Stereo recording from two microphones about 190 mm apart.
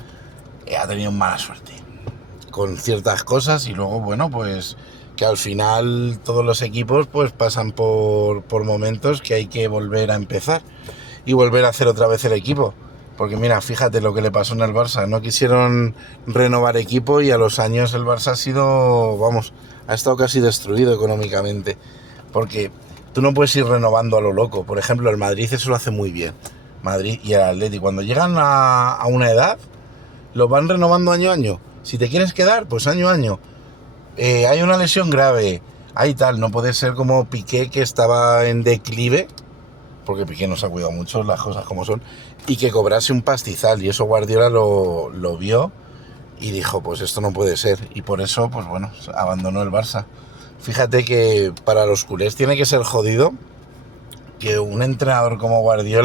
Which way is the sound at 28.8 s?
20° right (ahead or behind).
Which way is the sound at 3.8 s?
90° right.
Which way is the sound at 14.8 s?
20° right (ahead or behind).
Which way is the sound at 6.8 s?
50° right (ahead or behind).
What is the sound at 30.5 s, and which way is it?
A man's voice, 20° right (ahead or behind).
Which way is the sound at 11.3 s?
20° right (ahead or behind).